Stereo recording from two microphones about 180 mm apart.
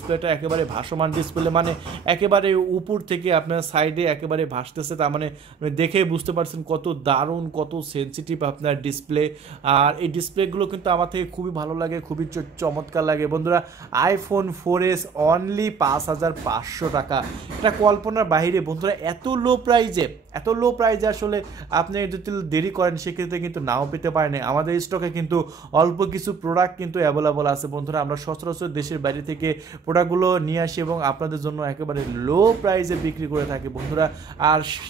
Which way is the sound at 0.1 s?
30° right (ahead or behind).